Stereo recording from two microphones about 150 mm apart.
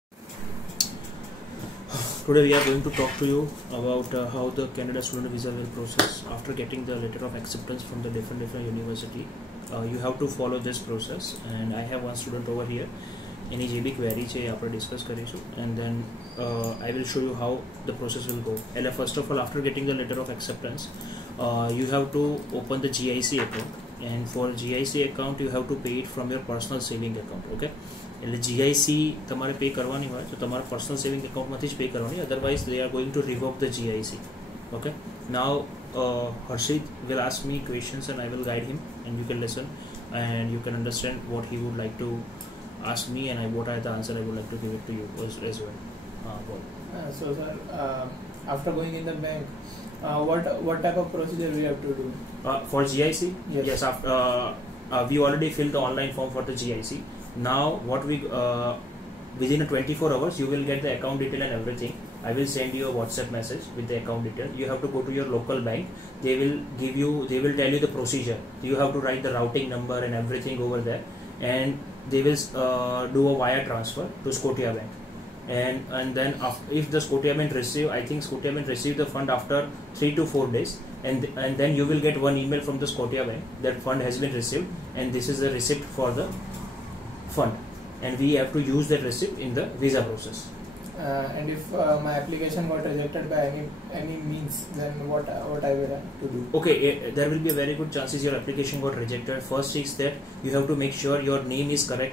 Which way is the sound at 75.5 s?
20° left (ahead or behind).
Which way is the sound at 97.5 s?
20° left (ahead or behind).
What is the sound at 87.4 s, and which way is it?
A man's voice, 20° left (ahead or behind).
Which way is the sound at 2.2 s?
30° left (ahead or behind).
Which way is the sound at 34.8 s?
25° left (ahead or behind).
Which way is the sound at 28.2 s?
30° left (ahead or behind).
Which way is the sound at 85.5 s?
20° left (ahead or behind).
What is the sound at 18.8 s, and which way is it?
Speech, 25° left (ahead or behind).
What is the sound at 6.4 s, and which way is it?
Speech, 30° left (ahead or behind).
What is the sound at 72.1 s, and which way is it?
Speech, 20° left (ahead or behind).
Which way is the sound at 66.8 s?
20° left (ahead or behind).